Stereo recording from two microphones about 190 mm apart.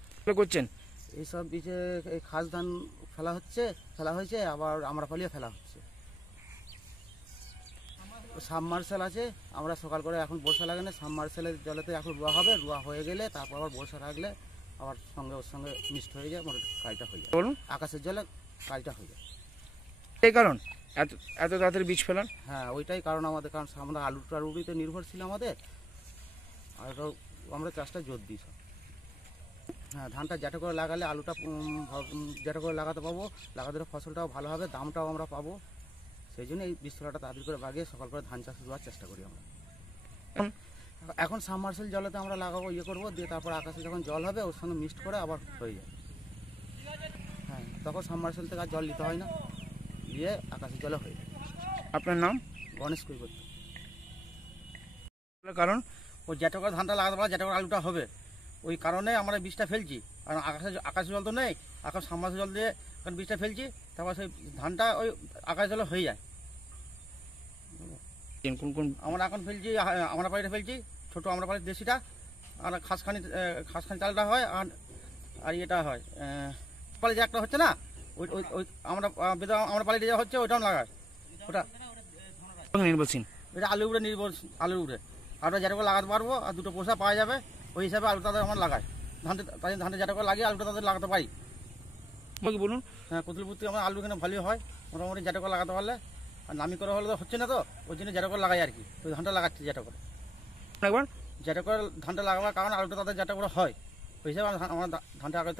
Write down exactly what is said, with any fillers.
করছেন? এইসব বীজে এই খাস ধান ফেলা হচ্ছে ফেলা হয়েছে আবার আমড়াপালিও ফেলা হচ্ছে। সাবমার্শাল আছে, আমরা সকাল করে এখন বর্ষা লাগে না, সাবমার্শালের জলেতে এখন রোয়া হবে, রোয়া হয়ে গেলে তারপর আবার বর্ষা লাগলে আবার সঙ্গে ওর সঙ্গে মিক্সড হয়ে যায়, মোটামুটি কাজটা হয়ে যায়। বলুন, আকাশের জলে কাজটা হয়ে যায়। এই কারণ এত এত তাড়াতাড়ি বীজ ফেলান? হ্যাঁ, ওইটাই কারণ আমাদের, কারণ আমরা আলু টালুতে নির্ভরশীল আমাদের, আর আমরা চাষটা জোর দিই সব। হ্যাঁ, ধানটা যেটা করে লাগালে আলুটা যেটা করে লাগাতে পাবো, লাগাতে ফসলটাও ভালো হবে, দামটাও আমরা পাবো, সেই জন্য এই বীজ তোলাটা তাড়াতাড়ি করে বাগিয়ে সকাল করে ধান চাষ দেওয়ার চেষ্টা করি আমরা। এখন সাবমার্শাল জলেতে আমরা লাগাবো, ইয়ে করবো, দিয়ে তারপর আকাশে যখন জল হবে ওর সঙ্গে মিক্সড করে আবার হয়ে যায়। হ্যাঁ, তখন সাবমার্শাল থেকে আর জল নিতে হয় না, দিয়ে আকাশের জলে হয়ে যায়। আপনার নাম? গণেশ কৈবর্ত। কারণ ও যেটা করে ধানটা লাগাতে পারে, যেটা করে আলুটা হবে, ওই কারণে আমরা বীজটা ফেলছি। কারণ আকাশে আকাশের জল তো নেই, আকাশ সাবমার্শাল জল দিয়ে কারণ বীজটা ফেলছি, তারপর সেই ধানটা ওই আকাশ জলে হয়ে যায়। কোন কোন আমরা এখন ফেলছি? আমরা পাড়িটা ফেলছি, ছোটো আমরা পাড়ির দেশিটা, আর খাসখানি খাসখানি চালটা হয়, আর আর এটা হয় পালি যে একটা হচ্ছে না, ওই ওই আমরা বেদা আমরা পালিটা যা হচ্ছে ওইটাও লাগায়। ওটা নির্ভরশীল, এটা আলু উড়ে নির্ভরশীল, আলু উড়ে আমরা যেটা করে লাগাতে পারবো আর দুটো পয়সা পাওয়া যাবে, ওই হিসাবে আলু তাদের আমরা লাগাই। ধানটা তাদের ধানটা যেটা করে লাগিয়ে আলুটা তাদের লাগাতে পারি। বলুন। হ্যাঁ, কতুলপুর আমার আলু এখানে ভালোই হয়, মোটামুটি যেটা করে লাগাতে পারলে, আর নামি করে হলে তো হচ্ছে না, তো ওই জন্য যেটা করে লাগাই আর কি, ওই ধানটা লাগাচ্ছি যেটা করে। একবার যেটা করে ধানটা লাগাবার কারণ আলুটা তাদের যেটা করে হয়, ওই হিসাবে আমরা ধানটা আগে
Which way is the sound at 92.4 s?
Centre (ahead or behind).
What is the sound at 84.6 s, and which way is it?
Speech, centre (ahead or behind).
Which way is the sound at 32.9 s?
20° left (ahead or behind).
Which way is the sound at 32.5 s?
Centre (ahead or behind).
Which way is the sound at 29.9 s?
Centre (ahead or behind).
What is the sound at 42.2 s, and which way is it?
Speech, centre (ahead or behind).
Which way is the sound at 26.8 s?
10° left (ahead or behind).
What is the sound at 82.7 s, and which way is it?
Speech, centre (ahead or behind).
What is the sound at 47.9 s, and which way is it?
Speech, centre (ahead or behind).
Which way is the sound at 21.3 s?
Centre (ahead or behind).